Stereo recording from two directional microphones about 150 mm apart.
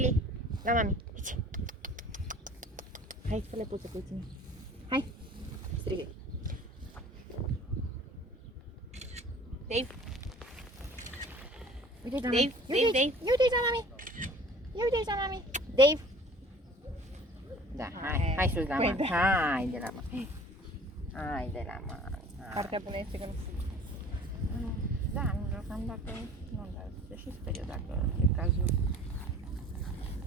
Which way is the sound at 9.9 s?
Centre (ahead or behind).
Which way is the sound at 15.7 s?
30° right (ahead or behind).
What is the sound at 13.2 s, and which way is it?
Speech, 30° right (ahead or behind).